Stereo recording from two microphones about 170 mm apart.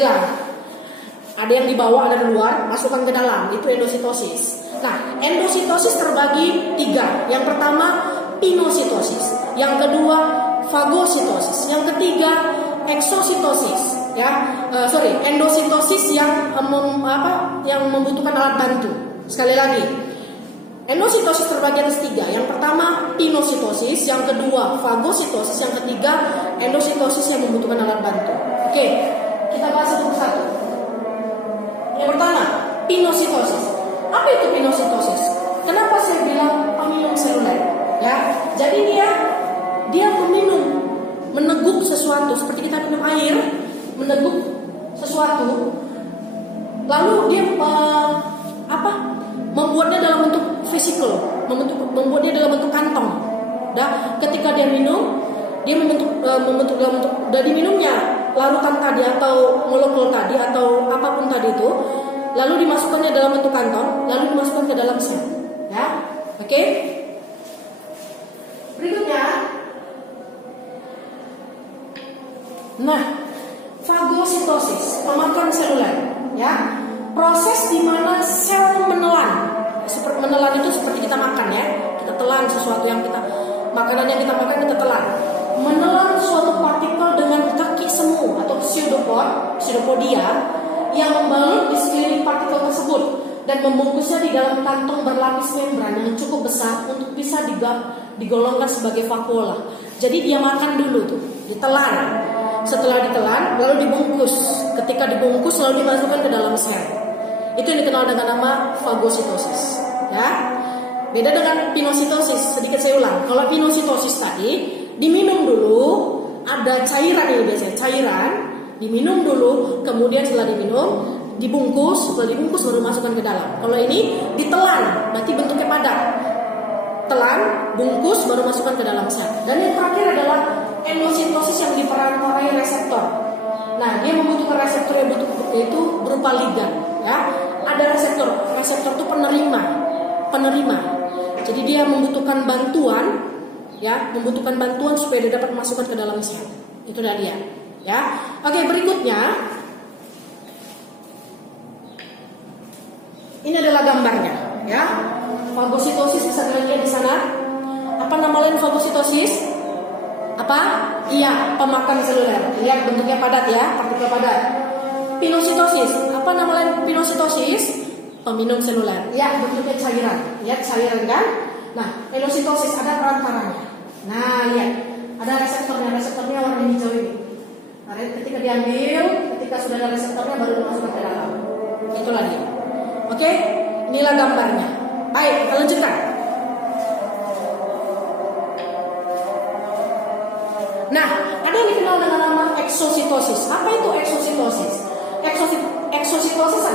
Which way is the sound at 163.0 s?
30° left (ahead or behind).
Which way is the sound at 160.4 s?
25° left (ahead or behind).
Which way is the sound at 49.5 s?
25° left (ahead or behind).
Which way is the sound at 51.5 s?
30° left (ahead or behind).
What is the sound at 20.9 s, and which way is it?
A woman's voice, 25° left (ahead or behind).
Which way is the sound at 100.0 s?
30° left (ahead or behind).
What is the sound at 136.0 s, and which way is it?
A woman's voice, 25° left (ahead or behind).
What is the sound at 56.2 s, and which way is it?
A woman's voice, 25° left (ahead or behind).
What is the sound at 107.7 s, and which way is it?
A woman's voice, 25° left (ahead or behind).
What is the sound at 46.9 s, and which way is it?
A woman's voice, 25° left (ahead or behind).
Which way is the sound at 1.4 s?
30° left (ahead or behind).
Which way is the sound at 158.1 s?
30° left (ahead or behind).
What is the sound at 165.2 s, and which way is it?
A woman's voice, 25° left (ahead or behind).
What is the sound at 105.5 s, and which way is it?
A woman's voice, 25° left (ahead or behind).